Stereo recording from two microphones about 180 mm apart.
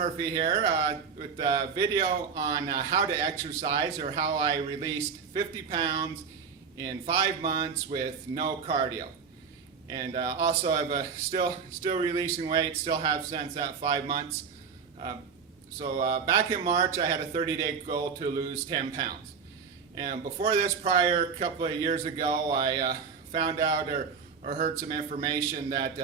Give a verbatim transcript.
Murphy here uh, with a video on uh, how to exercise, or how I released fifty pounds in five months with no cardio. And uh, also I'm uh, still still releasing weight, still have since that five months. Uh, so uh, back in March I had a thirty day goal to lose ten pounds. And before this, prior a couple of years ago, I uh, found out or, or heard some information that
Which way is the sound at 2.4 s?
45° right (ahead or behind).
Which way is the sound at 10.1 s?
25° right (ahead or behind).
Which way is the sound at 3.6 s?
30° right (ahead or behind).